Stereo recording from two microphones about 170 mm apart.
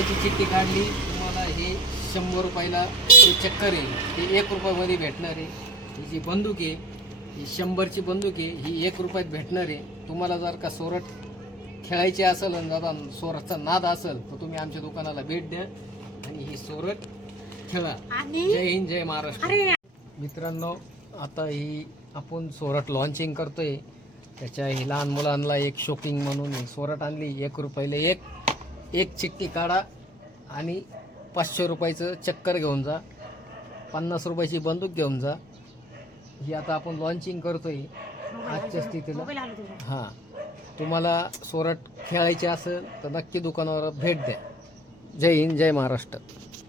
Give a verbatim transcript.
चिठ्ठी काढली तुम्हाला हे शंभर रुपयाला जे चक्कर आहे ते एक रुपयामध्ये भेटणार आहे. ही जी बंदूक आहे ही शंभरची बंदूक आहे ही एक रुपयात भेटणार आहे. तुम्हाला जर का सोरठ खेळायची असेल आणि दादा सोरठचा नाद असेल तर तुम्ही आमच्या दुकानाला भेट द्या आणि ही सोरठ खेळा. जय हिंद जय महाराष्ट्र. मित्रांनो आता ही आपण सोरठ लॉन्चिंग करतोय. त्याच्या ही लहान मुलांना एक शॉकिंग म्हणून सोरठ आणली. एक रुपयाला एक एक चिठ्ठी काढा आणि पाचशे रुपयाचं चक्कर घेऊन जा. पन्नास रुपयाची बंदूक घेऊन जा. ही आता आपण लॉन्चिंग करतोय आजच्या स्थितीला. हां तुम्हाला सोरठ खेळायचे असेल तर नक्की दुकानावर भेट द्या. जय हिंद जय महाराष्ट्र.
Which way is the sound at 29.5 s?
15° left (ahead or behind).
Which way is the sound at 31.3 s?
15° left (ahead or behind).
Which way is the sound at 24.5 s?
5° left (ahead or behind).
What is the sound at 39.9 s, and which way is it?
Speech, 20° left (ahead or behind).